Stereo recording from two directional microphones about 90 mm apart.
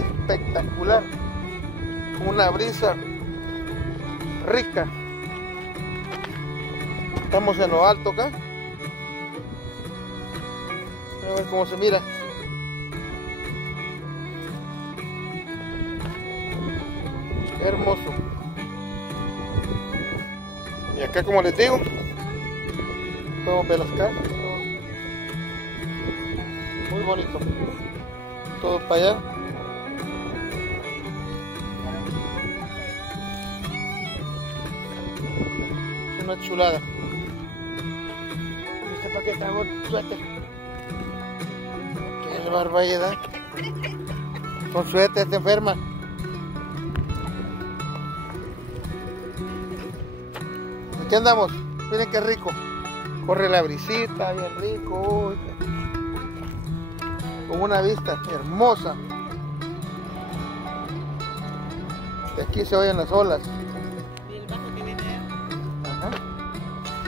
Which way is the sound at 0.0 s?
40° left (ahead or behind).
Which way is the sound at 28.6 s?
80° right.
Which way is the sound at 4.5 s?
25° left (ahead or behind).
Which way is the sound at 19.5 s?
25° left (ahead or behind).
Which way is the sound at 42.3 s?
80° right.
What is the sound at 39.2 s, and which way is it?
Speech, 90° right.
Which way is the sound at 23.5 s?
60° right (ahead or behind).